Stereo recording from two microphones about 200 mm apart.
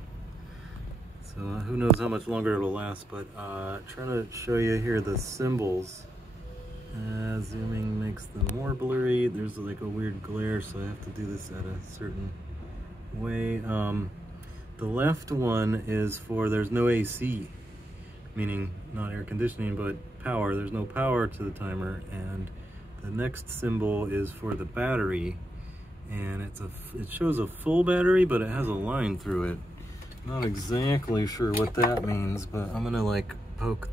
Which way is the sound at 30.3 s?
20° left (ahead or behind).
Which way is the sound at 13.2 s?
5° right (ahead or behind).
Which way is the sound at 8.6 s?
10° right (ahead or behind).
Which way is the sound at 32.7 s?
Centre (ahead or behind).